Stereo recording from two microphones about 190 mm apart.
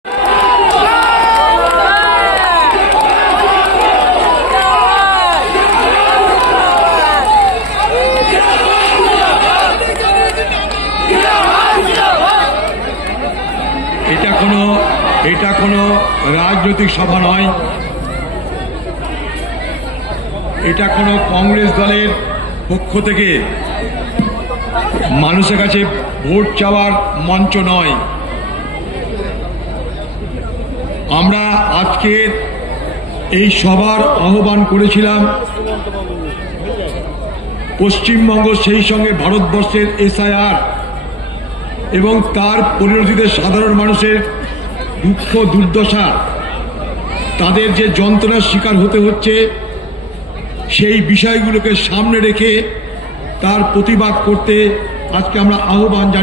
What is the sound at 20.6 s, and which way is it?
A man's voice, 35° left (ahead or behind).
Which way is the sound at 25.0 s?
35° left (ahead or behind).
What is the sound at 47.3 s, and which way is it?
A man's voice, 35° left (ahead or behind).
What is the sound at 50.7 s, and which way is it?
A man's voice, 35° left (ahead or behind).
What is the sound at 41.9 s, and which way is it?
A man's voice, 35° left (ahead or behind).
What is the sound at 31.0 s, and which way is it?
A man's voice, 35° left (ahead or behind).